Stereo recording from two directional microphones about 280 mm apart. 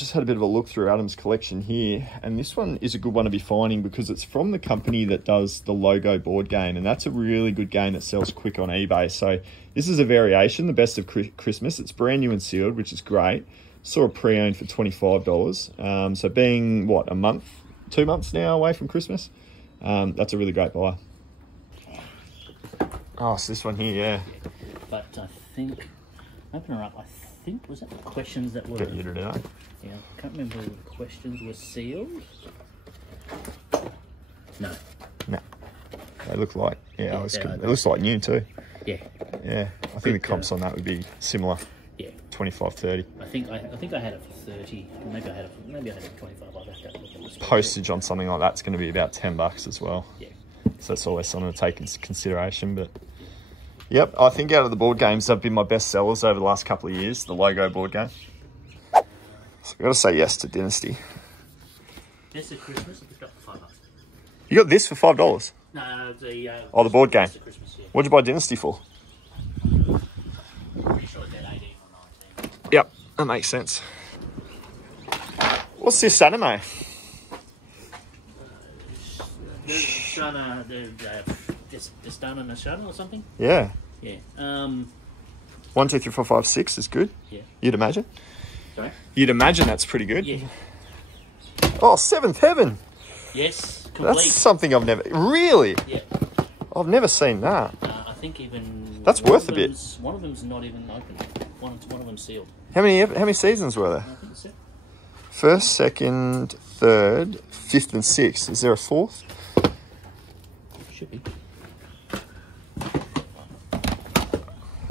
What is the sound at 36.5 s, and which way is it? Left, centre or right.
Speech, centre.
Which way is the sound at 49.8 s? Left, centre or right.
Centre.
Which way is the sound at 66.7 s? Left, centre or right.
Centre.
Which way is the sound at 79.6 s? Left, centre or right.
Centre.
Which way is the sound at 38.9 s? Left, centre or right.
Centre.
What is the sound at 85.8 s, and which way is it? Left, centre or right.
Speech, centre.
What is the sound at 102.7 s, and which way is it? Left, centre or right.
Speech, centre.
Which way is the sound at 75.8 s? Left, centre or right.
Centre.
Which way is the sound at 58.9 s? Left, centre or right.
Centre.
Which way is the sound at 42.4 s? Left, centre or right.
Centre.